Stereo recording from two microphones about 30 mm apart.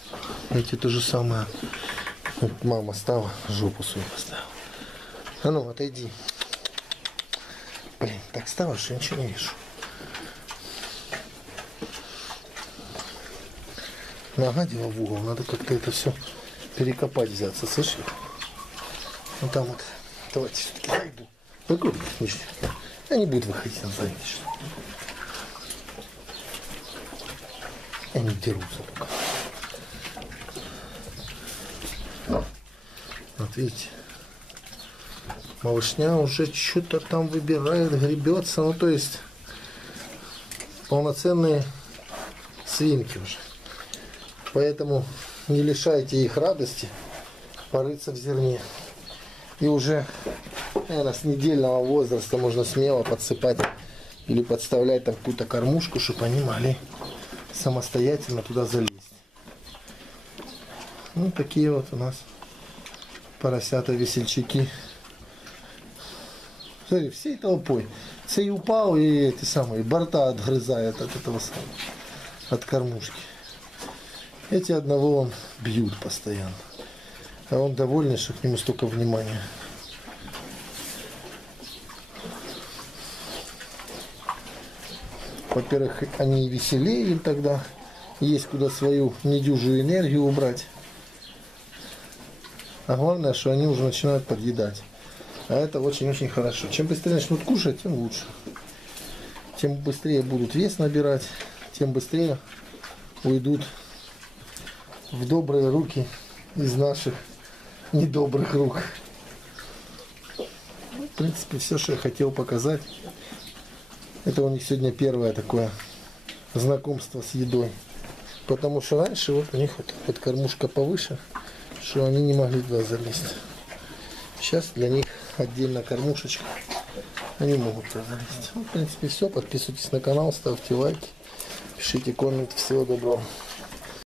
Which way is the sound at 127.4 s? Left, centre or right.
Centre.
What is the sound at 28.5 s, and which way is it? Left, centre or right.
Speech, centre.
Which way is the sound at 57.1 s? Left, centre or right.
Centre.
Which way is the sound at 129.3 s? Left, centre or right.
Left.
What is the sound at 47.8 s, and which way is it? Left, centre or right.
Speech, centre.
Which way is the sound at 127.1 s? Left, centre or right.
Centre.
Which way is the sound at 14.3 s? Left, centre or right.
Left.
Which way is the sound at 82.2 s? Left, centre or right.
Centre.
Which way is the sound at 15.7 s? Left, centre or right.
Centre.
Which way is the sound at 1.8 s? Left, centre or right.
Centre.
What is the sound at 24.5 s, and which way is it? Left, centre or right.
Dog, centre.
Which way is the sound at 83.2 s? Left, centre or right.
Centre.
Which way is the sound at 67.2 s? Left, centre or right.
Centre.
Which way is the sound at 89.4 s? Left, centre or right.
Centre.